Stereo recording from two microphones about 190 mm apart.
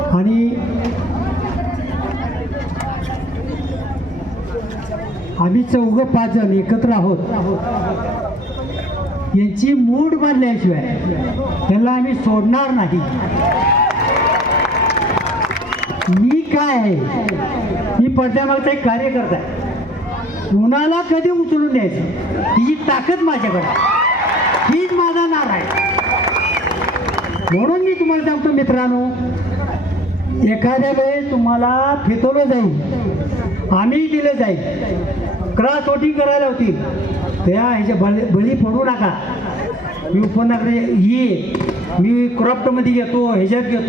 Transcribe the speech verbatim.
आणि आम्ही चौघं पाच जण एकत्र आहोत. यांची मूड बांधल्याशिवाय त्यांना आम्ही सोडणार नाही. मी काय आहे, मी पडद्यामागचा एक कार्यकर्ता आहे. कुणाला कधी उचलून द्यायचं तिची ताकद माझ्याकडे, हीच माझा नार आहे. म्हणून मी तुम्हाला सांगतो मित्रांनो, एखाद्या वेळेस तुम्हाला फितवलं जाईल, आम्ही दिलं जाईल, क्रॉस वोटिंग करायला होती, त्या ह्याच्या बळी बळी पडू नका. मी उपनगर ही मी क्रॉफ्टमध्ये घेतो, ह्याच्यात घेतो.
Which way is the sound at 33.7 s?
40° left (ahead or behind).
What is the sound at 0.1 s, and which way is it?
A man's voice, 40° left (ahead or behind).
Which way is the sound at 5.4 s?
45° left (ahead or behind).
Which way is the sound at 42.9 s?
40° left (ahead or behind).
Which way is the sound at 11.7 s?
40° left (ahead or behind).